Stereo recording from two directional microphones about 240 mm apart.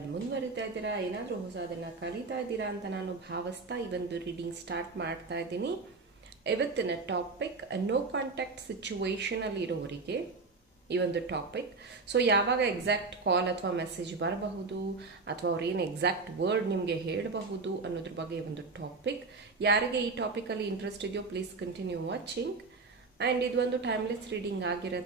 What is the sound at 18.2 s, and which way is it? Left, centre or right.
Speech, right.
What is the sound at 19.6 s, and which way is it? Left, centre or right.
Speech, right.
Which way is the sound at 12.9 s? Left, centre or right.
Right.